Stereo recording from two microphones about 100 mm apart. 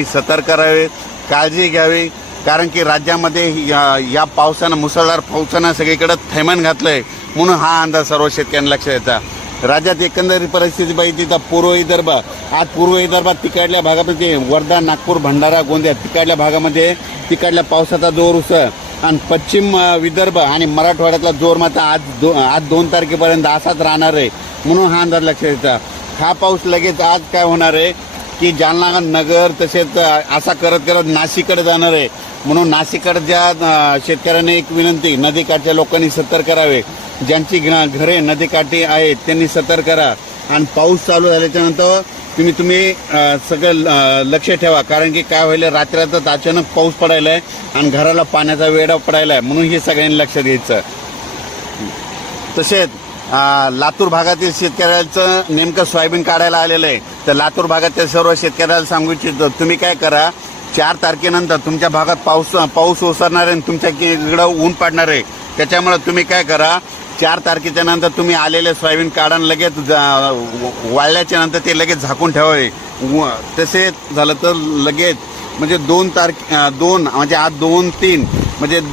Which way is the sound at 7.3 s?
15° right (ahead or behind).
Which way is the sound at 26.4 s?
60° left (ahead or behind).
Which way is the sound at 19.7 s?
75° left (ahead or behind).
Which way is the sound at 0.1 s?
30° left (ahead or behind).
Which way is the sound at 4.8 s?
5° left (ahead or behind).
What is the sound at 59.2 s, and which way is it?
Speech, 25° left (ahead or behind).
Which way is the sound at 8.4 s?
Centre (ahead or behind).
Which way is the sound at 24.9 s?
90° left.